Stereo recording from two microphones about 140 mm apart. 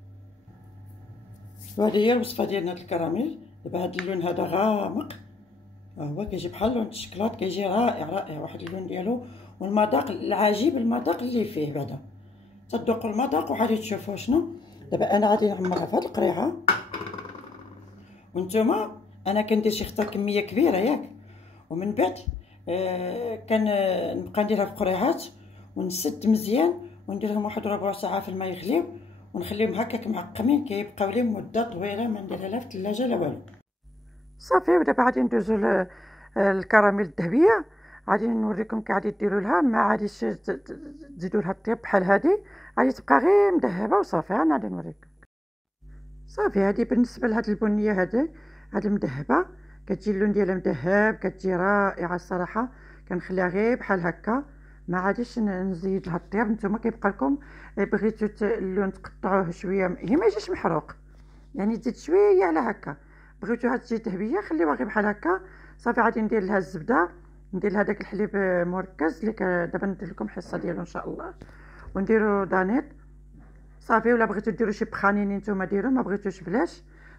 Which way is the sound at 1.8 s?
35° left (ahead or behind).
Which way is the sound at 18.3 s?
50° left (ahead or behind).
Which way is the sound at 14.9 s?
30° left (ahead or behind).